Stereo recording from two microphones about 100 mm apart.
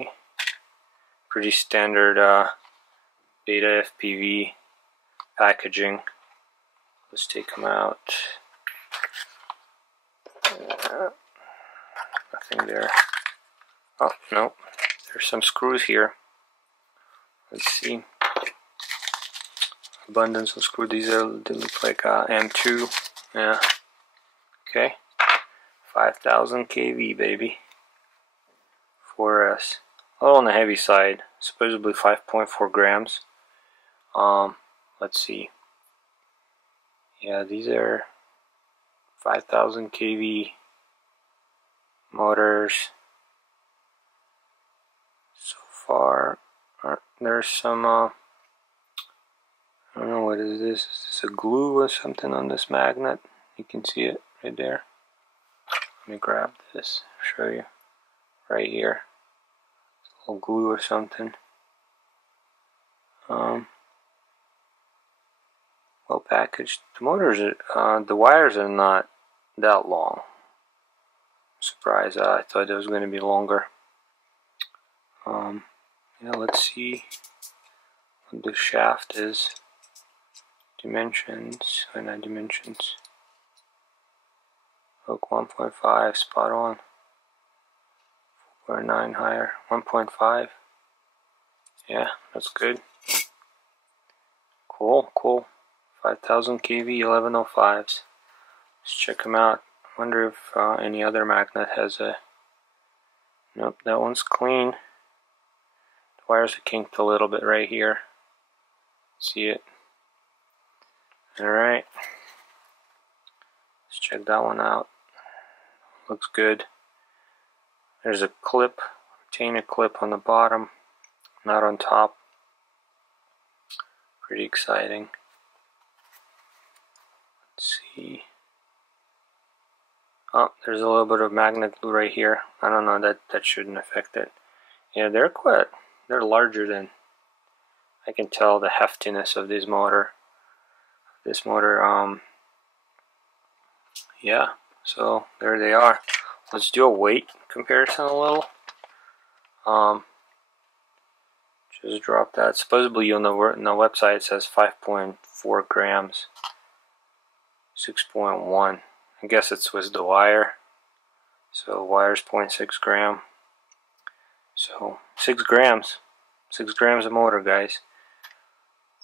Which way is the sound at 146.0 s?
5° right (ahead or behind).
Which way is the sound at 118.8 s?
15° right (ahead or behind).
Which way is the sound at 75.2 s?
10° left (ahead or behind).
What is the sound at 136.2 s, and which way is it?
Speech, 15° right (ahead or behind).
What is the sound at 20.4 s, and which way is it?
Speech, 20° right (ahead or behind).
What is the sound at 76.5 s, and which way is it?
Speech, 20° right (ahead or behind).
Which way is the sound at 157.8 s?
20° right (ahead or behind).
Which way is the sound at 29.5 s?
20° right (ahead or behind).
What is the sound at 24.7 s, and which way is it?
Speech, 10° right (ahead or behind).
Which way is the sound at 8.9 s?
Centre (ahead or behind).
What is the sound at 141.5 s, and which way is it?
Speech, centre (ahead or behind).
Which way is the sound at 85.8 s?
15° right (ahead or behind).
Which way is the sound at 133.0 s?
15° right (ahead or behind).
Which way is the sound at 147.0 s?
15° right (ahead or behind).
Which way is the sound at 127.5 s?
20° right (ahead or behind).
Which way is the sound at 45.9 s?
5° left (ahead or behind).